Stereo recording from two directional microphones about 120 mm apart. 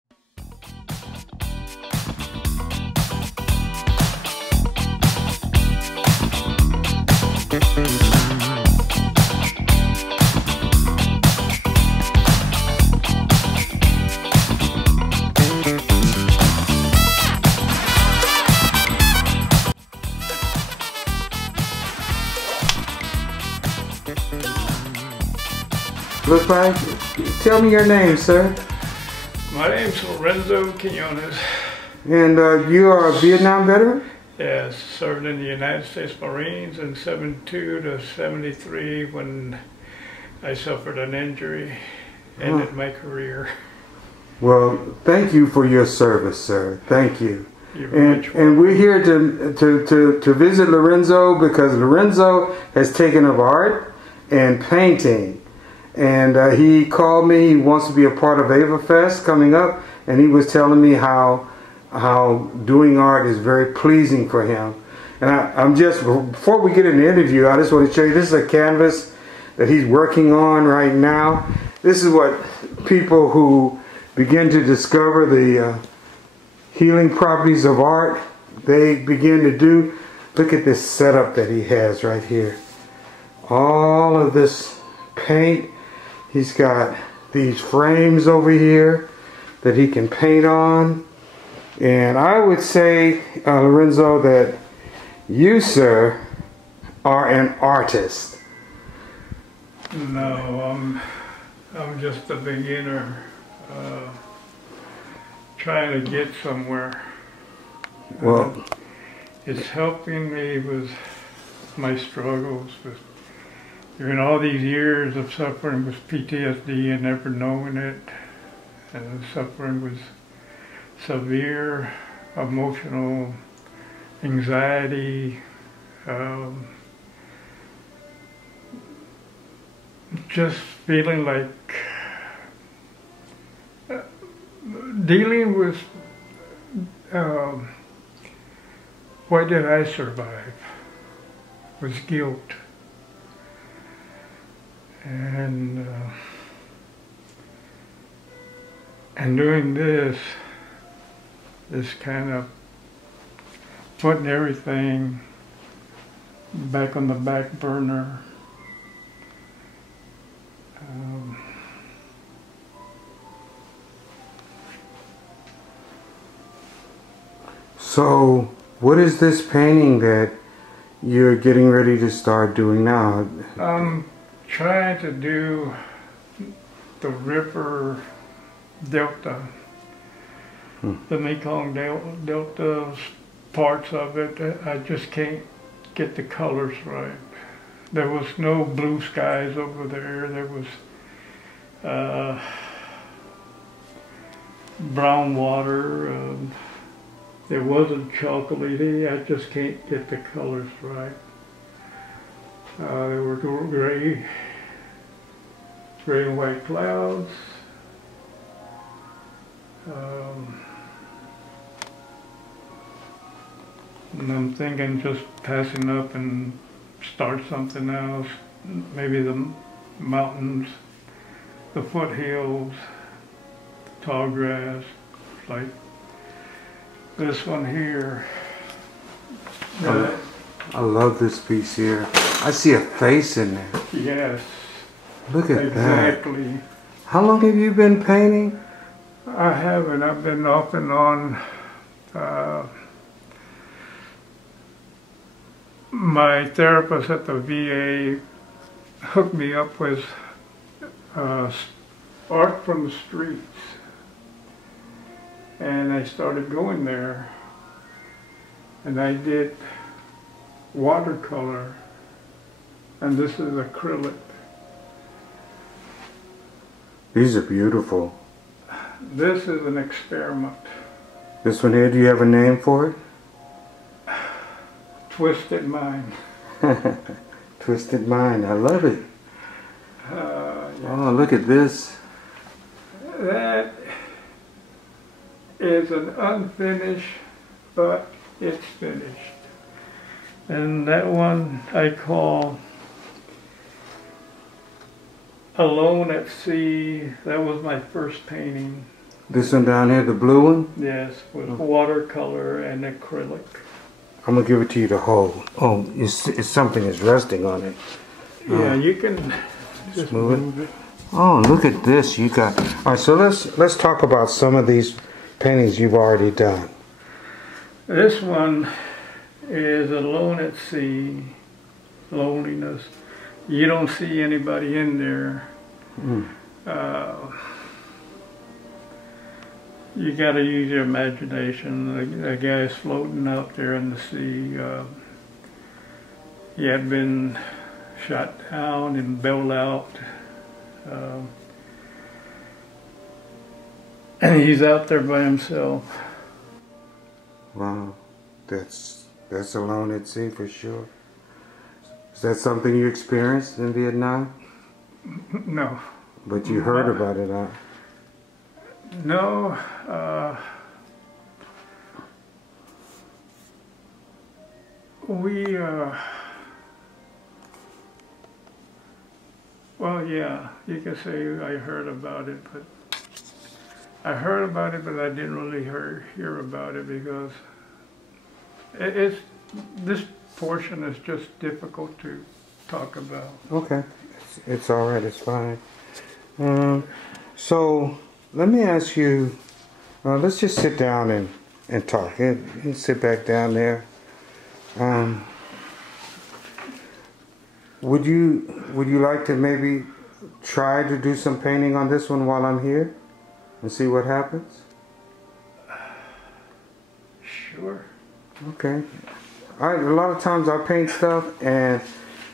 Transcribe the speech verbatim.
Look like, tell me your name, sir. My name's Lorenzo Quinones. And uh, you are a Vietnam veteran? Yes, served in the United States Marines in seventy-two to seventy-three when I suffered an injury, ended oh. my career. Well, thank you for your service, sir. Thank you. You're and, and we're here to, to, to, to visit Lorenzo because Lorenzo has taken up art and painting. And uh, he called me. He wants to be a part of Ava Fest coming up, and he was telling me how how doing art is very pleasing for him. And I, I'm just before we get in the interview, I just want to show you. This is a canvas that he's working on right now. This is what people who begin to discover the uh, healing properties of art, they begin to do. Look at this setup that he has right here. All of this paint. He's got these frames over here that he can paint on. And I would say, uh, Lorenzo, that you, sir, are an artist. No, I'm, I'm just a beginner uh, trying to get somewhere. Well, uh, it's helping me with my struggles with during all these years of suffering with P T S D and never knowing it, and suffering with severe emotional anxiety, um, just feeling like uh, dealing with um, why did I survive? Was guilt. And uh, and doing this is kind of putting everything back on the back burner. Um, so, what is this painting that you're getting ready to start doing now? Um. Trying to do the river delta, hmm. the Mekong Del Delta parts of it. I just can't get the colors right. There was no blue skies over there. There was uh, brown water. Um, there wasn't chocolatey. I just can't get the colors right. Uh, there were gray, gray and white clouds. Um, and I'm thinking just passing up and start something else. Maybe the mountains, the foothills, tall grass, like this one here. Uh, I love this piece here. I see a face in there. Yes. Look at exactly. that. How long have you been painting? I haven't. I've been off and on. Uh, my therapist at the V A hooked me up with uh, art from the streets. And I started going there. And I did watercolor. And this is acrylic. These are beautiful. This is an experiment. This one here, do you have a name for it? Twisted Mind. Twisted Mind, I love it. Uh, yeah. Oh, look at this. That is an unfinished, but it's finished. And that one I call Alone at Sea. That was my first painting. This one down here, the blue one? Yes, with oh. watercolor and acrylic. I'm going to give it to you to hold. Oh, it's, it's something is resting on it. Yeah, uh, you can just move, move it. it. Oh, look at this. You got. All right, so let's let's talk about some of these paintings you've already done. This one is Alone at Sea, loneliness. You don't see anybody in there. Mm. Uh, you got to use your imagination. The, the guy's floating out there in the sea. Uh, he had been shot down and bailed out. Uh, and he's out there by himself. Wow, that's that's Alone at Sea for sure. Is that something you experienced in Vietnam? No. But you heard no. about it, huh? No. Uh, we, uh, well, yeah, you can say I heard about it, but I heard about it, but I didn't really hear, hear about it because it, it's, this portion is just difficult to talk about. Okay, it's, it's all right, it's fine. Um, so let me ask you, uh, let's just sit down and, and talk. And, and sit back down there. Um, would you would you like to maybe try to do some painting on this one while I'm here and see what happens? Sure. Okay. I, a lot of times I paint stuff and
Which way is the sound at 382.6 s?
15° left (ahead or behind).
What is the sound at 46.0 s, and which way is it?
Speech, 10° left (ahead or behind).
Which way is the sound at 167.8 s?
15° left (ahead or behind).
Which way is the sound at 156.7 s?
30° right (ahead or behind).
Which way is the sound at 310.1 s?
15° left (ahead or behind).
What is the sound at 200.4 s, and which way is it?
A man's voice, 35° right (ahead or behind).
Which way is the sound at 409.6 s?
10° left (ahead or behind).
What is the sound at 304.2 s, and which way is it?
Speech, 5° left (ahead or behind).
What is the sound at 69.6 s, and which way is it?
Speech, 5° left (ahead or behind).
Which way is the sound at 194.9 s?
15° right (ahead or behind).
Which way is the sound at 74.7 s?
40° left (ahead or behind).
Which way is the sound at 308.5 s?
5° right (ahead or behind).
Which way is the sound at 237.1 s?
Centre (ahead or behind).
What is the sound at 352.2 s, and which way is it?
Speech, 15° left (ahead or behind).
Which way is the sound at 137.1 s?
10° right (ahead or behind).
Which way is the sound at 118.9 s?
5° right (ahead or behind).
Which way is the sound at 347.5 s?
10° left (ahead or behind).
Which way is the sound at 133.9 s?
5° right (ahead or behind).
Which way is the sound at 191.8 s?
Centre (ahead or behind).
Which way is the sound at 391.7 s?
5° left (ahead or behind).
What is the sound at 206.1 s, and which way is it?
Speech, 55° right (ahead or behind).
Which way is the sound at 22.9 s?
Centre (ahead or behind).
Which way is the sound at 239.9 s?
45° left (ahead or behind).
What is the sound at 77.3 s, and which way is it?
Speech, 20° left (ahead or behind).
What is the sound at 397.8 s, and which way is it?
Speech, 10° left (ahead or behind).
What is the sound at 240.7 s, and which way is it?
Speech, 25° left (ahead or behind).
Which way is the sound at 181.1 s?
Centre (ahead or behind).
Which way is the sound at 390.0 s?
25° left (ahead or behind).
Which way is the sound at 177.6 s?
10° right (ahead or behind).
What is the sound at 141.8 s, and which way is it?
Speech, 10° right (ahead or behind).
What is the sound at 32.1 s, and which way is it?
Speech, 10° left (ahead or behind).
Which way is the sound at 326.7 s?
10° left (ahead or behind).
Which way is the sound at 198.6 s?
35° right (ahead or behind).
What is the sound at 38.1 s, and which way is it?
Speech, 10° left (ahead or behind).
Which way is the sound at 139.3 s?
10° right (ahead or behind).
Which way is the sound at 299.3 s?
5° left (ahead or behind).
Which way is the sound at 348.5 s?
5° left (ahead or behind).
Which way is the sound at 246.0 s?
Centre (ahead or behind).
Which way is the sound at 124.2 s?
5° right (ahead or behind).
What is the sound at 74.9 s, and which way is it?
Speech, 20° left (ahead or behind).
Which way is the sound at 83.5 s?
10° left (ahead or behind).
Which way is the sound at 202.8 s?
75° right (ahead or behind).